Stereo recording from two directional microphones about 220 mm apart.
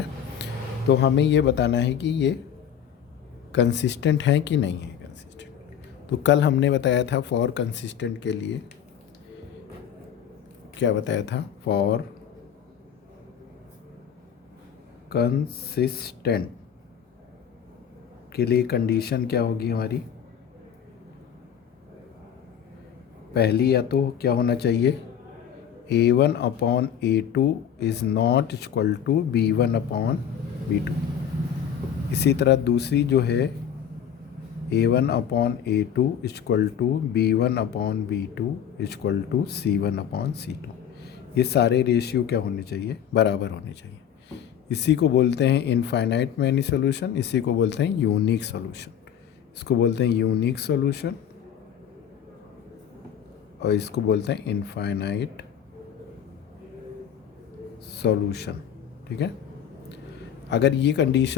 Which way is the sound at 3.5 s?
50° left (ahead or behind).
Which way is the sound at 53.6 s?
50° left (ahead or behind).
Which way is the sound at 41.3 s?
50° left (ahead or behind).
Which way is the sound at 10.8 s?
55° left (ahead or behind).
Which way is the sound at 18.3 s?
45° left (ahead or behind).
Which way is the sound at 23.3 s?
45° left (ahead or behind).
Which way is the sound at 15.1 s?
45° left (ahead or behind).